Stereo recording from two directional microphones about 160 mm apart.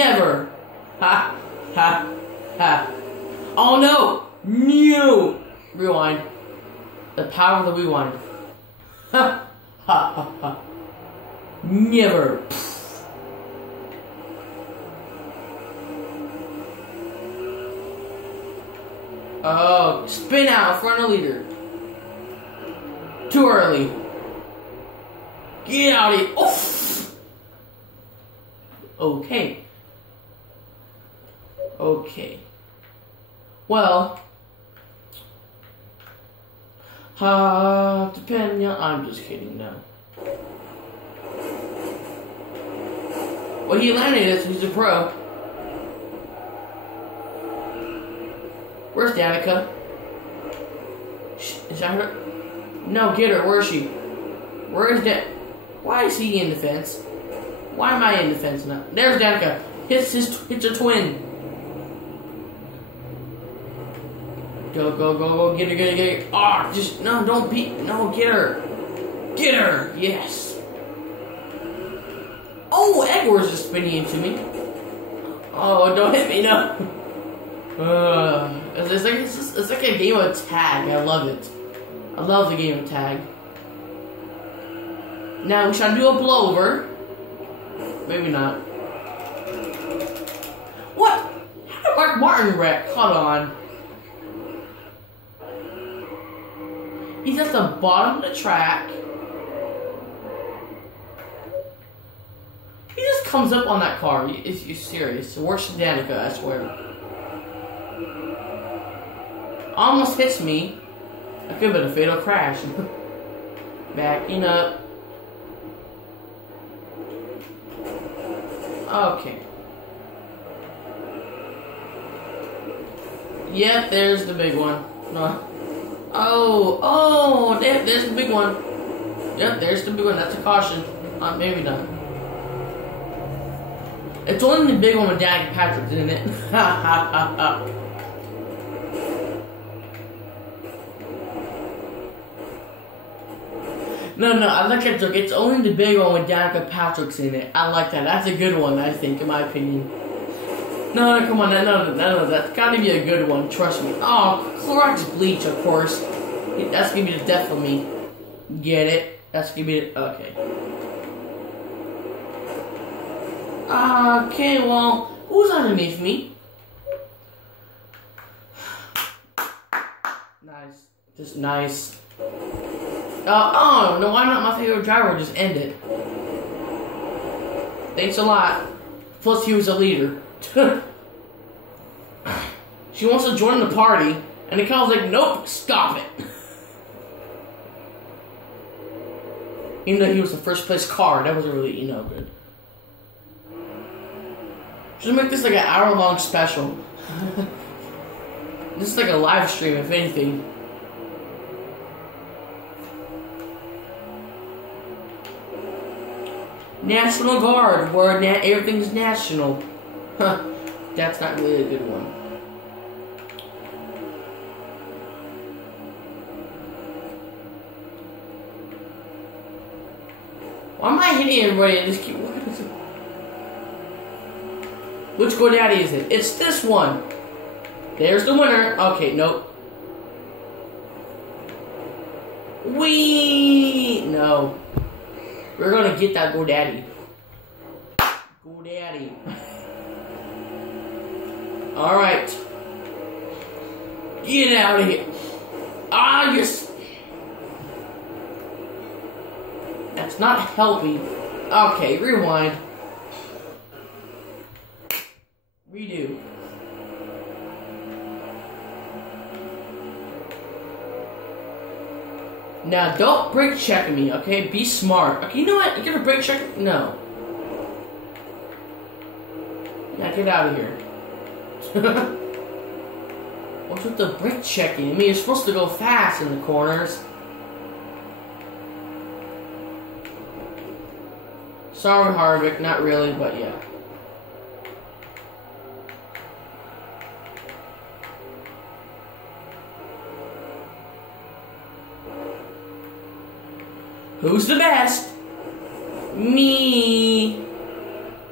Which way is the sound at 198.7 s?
60° left (ahead or behind).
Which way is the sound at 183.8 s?
60° left (ahead or behind).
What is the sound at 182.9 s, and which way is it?
A man's voice, 60° left (ahead or behind).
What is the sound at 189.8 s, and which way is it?
Speech, 60° left (ahead or behind).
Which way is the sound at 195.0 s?
55° left (ahead or behind).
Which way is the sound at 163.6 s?
60° left (ahead or behind).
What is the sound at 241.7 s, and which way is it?
Speech, 60° left (ahead or behind).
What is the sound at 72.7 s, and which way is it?
A woman's voice, 60° left (ahead or behind).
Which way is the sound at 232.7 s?
60° left (ahead or behind).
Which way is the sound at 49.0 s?
60° left (ahead or behind).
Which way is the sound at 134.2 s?
60° left (ahead or behind).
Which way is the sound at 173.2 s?
60° left (ahead or behind).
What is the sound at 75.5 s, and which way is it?
A woman's voice, 60° left (ahead or behind).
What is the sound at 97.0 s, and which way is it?
Speech, 60° left (ahead or behind).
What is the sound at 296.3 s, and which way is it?
Speech, 55° left (ahead or behind).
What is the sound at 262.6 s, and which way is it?
Speech, 60° left (ahead or behind).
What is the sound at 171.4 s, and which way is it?
A man's voice, 60° left (ahead or behind).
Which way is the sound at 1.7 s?
60° left (ahead or behind).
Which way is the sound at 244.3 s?
60° left (ahead or behind).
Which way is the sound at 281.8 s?
60° left (ahead or behind).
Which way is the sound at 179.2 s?
60° left (ahead or behind).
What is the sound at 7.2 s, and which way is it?
Speech, 60° left (ahead or behind).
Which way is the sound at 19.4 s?
60° left (ahead or behind).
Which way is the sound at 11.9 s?
60° left (ahead or behind).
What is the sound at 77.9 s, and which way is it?
A woman's voice, 60° left (ahead or behind).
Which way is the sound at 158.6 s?
55° left (ahead or behind).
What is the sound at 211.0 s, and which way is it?
Speech, 60° left (ahead or behind).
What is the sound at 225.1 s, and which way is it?
Speech, 60° left (ahead or behind).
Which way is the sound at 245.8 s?
60° left (ahead or behind).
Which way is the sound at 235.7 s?
60° left (ahead or behind).